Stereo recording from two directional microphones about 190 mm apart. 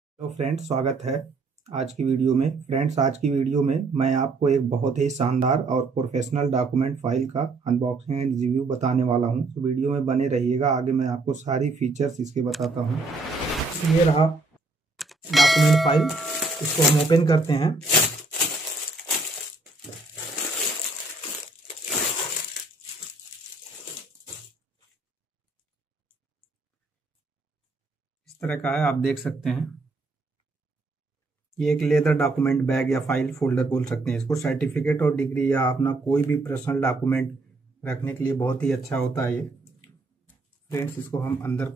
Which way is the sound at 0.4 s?
35° right (ahead or behind).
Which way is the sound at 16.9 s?
20° left (ahead or behind).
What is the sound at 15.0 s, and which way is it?
Clang, centre (ahead or behind).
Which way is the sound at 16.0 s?
Centre (ahead or behind).